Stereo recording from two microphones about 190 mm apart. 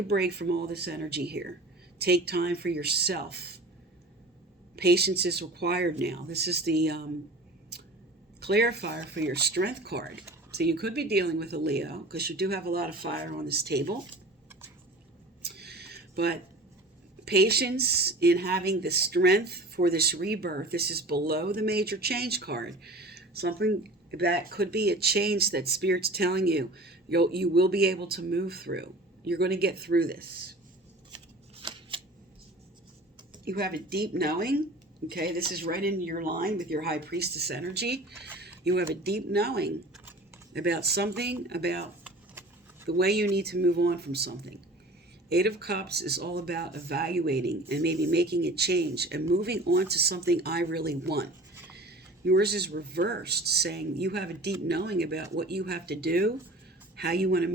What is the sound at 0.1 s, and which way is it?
Speech, 60° right (ahead or behind).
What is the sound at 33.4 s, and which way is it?
Speech, 55° right (ahead or behind).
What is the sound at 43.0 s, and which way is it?
Speech, 55° right (ahead or behind).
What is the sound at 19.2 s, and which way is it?
Speech, 60° right (ahead or behind).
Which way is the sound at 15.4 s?
60° right (ahead or behind).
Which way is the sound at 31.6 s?
25° right (ahead or behind).